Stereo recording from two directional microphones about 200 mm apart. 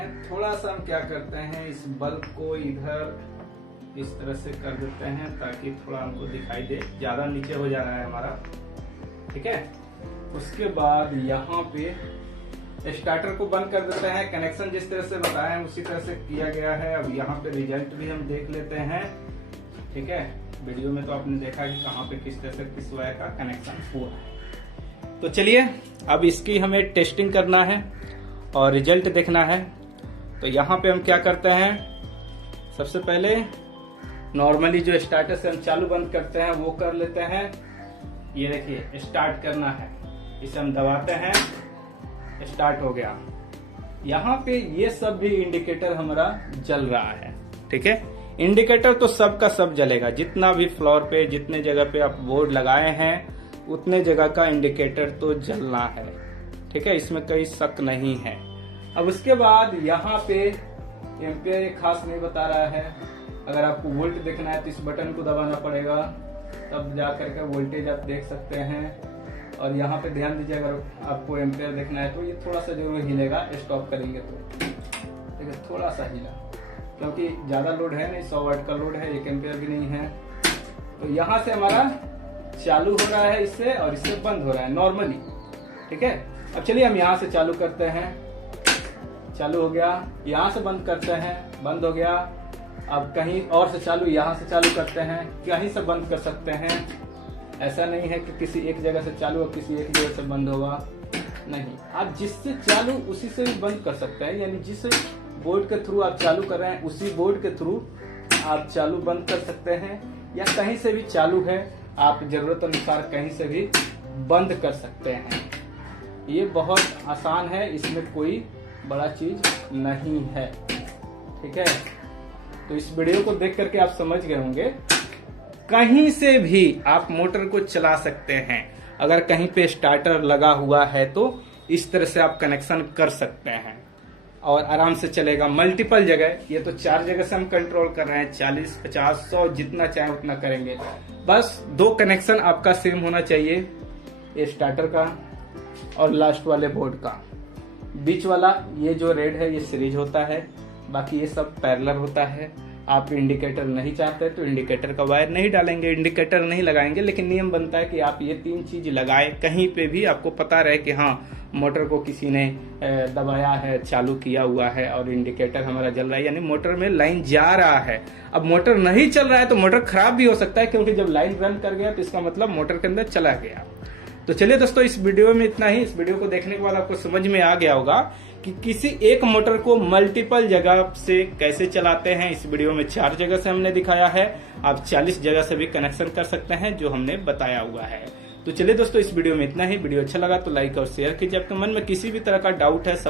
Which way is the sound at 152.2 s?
40° right (ahead or behind).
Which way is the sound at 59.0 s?
50° right (ahead or behind).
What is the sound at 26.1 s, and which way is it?
Speech, 30° right (ahead or behind).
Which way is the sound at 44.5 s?
45° right (ahead or behind).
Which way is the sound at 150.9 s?
20° right (ahead or behind).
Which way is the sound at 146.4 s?
20° right (ahead or behind).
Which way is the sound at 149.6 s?
30° right (ahead or behind).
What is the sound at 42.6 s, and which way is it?
A man's voice, 40° right (ahead or behind).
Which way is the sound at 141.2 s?
50° right (ahead or behind).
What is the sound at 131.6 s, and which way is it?
A man's voice, 45° right (ahead or behind).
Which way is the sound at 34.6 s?
50° right (ahead or behind).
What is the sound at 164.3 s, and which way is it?
A man's voice, 45° right (ahead or behind).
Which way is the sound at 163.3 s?
35° right (ahead or behind).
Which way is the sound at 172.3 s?
40° right (ahead or behind).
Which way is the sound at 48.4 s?
25° right (ahead or behind).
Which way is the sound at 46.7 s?
35° right (ahead or behind).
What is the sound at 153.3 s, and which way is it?
A man's voice, 30° right (ahead or behind).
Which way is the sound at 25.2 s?
45° right (ahead or behind).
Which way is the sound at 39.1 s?
45° right (ahead or behind).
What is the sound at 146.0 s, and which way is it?
A man's voice, 35° right (ahead or behind).